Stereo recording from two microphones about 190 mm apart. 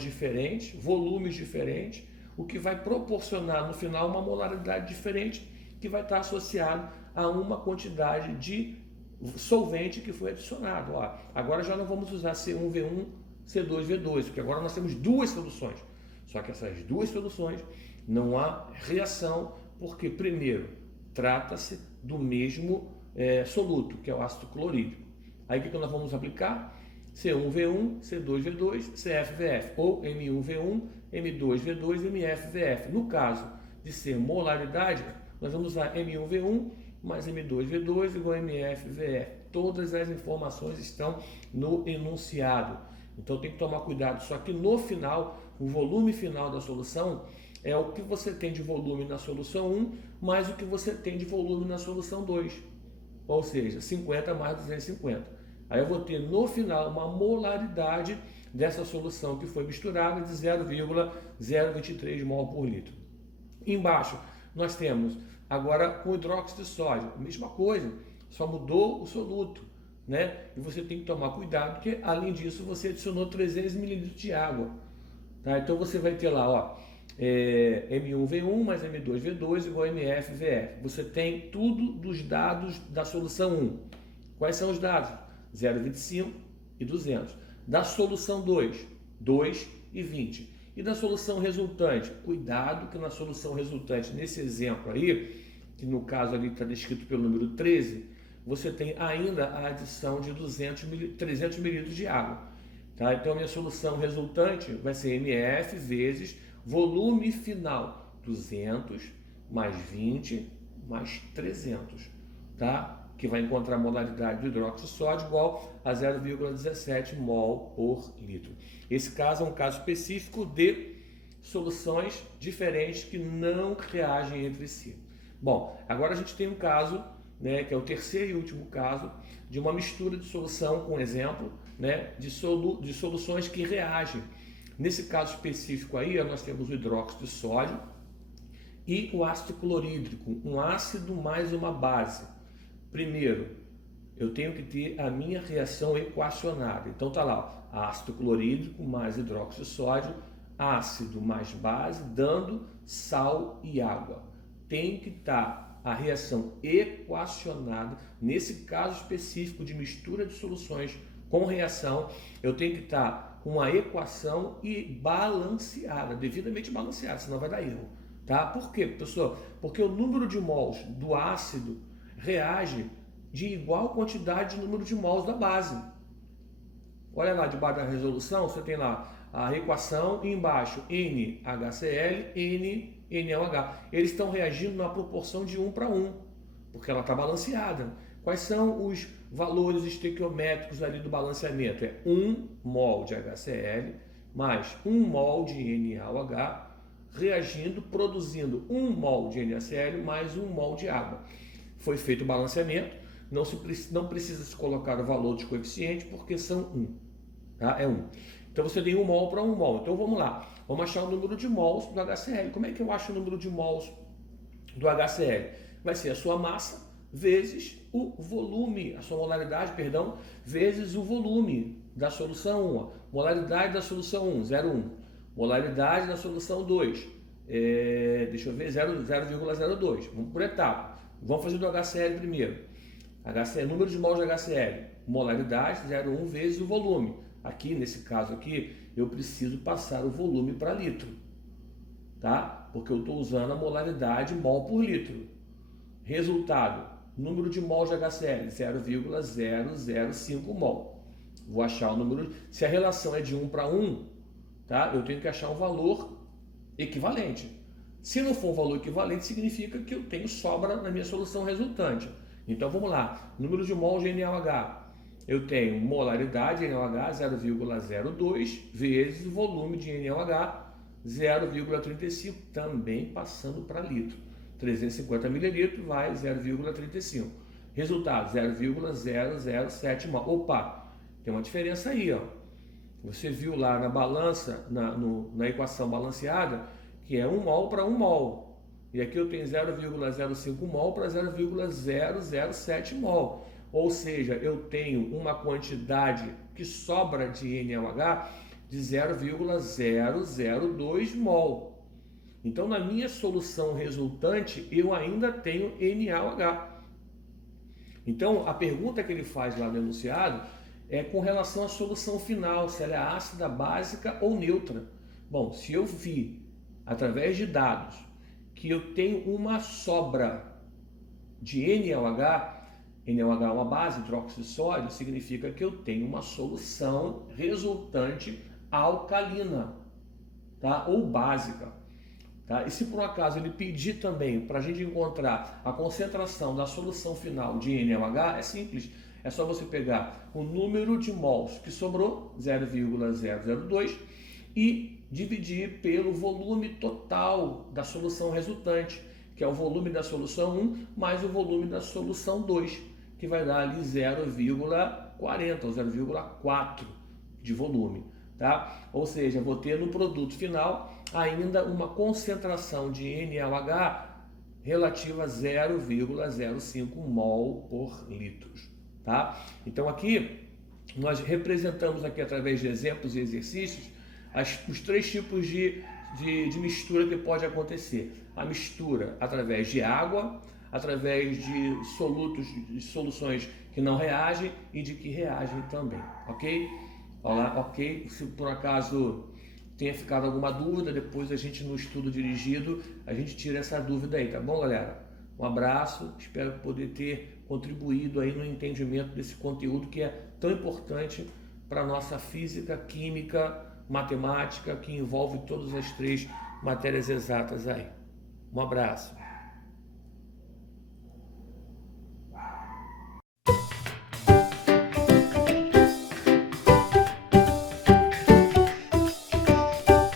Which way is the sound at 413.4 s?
Centre (ahead or behind).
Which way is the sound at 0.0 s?
50° left (ahead or behind).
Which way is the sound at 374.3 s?
50° left (ahead or behind).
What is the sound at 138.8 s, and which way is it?
Speech, 50° left (ahead or behind).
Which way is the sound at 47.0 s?
50° left (ahead or behind).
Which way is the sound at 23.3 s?
50° left (ahead or behind).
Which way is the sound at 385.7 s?
55° left (ahead or behind).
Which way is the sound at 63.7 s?
50° left (ahead or behind).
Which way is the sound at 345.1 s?
55° left (ahead or behind).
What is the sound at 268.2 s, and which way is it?
Speech, 50° left (ahead or behind).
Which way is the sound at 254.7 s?
50° left (ahead or behind).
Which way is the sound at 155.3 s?
50° left (ahead or behind).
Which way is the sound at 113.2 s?
50° left (ahead or behind).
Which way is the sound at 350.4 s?
55° left (ahead or behind).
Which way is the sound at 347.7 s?
55° left (ahead or behind).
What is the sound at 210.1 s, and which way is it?
Speech, 45° left (ahead or behind).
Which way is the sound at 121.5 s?
50° left (ahead or behind).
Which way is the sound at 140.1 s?
50° left (ahead or behind).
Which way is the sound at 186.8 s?
45° left (ahead or behind).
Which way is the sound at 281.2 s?
50° left (ahead or behind).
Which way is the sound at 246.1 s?
55° left (ahead or behind).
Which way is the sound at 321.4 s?
55° left (ahead or behind).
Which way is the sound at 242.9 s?
50° left (ahead or behind).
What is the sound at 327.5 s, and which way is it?
Speech, 55° left (ahead or behind).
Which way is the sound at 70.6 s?
50° left (ahead or behind).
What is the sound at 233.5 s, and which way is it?
Speech, 50° left (ahead or behind).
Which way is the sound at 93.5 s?
45° left (ahead or behind).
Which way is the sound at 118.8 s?
45° left (ahead or behind).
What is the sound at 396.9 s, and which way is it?
A man's voice, 50° left (ahead or behind).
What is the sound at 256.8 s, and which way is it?
Speech, 50° left (ahead or behind).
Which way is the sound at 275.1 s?
50° left (ahead or behind).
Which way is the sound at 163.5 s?
50° left (ahead or behind).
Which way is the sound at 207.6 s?
45° left (ahead or behind).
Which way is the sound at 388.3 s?
55° left (ahead or behind).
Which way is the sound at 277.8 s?
50° left (ahead or behind).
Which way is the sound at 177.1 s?
50° left (ahead or behind).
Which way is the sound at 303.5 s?
50° left (ahead or behind).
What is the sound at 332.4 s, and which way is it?
Speech, 55° left (ahead or behind).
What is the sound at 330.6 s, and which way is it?
Speech, 55° left (ahead or behind).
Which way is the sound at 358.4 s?
55° left (ahead or behind).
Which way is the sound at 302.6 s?
50° left (ahead or behind).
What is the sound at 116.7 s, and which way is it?
Speech, 45° left (ahead or behind).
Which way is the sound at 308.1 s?
45° left (ahead or behind).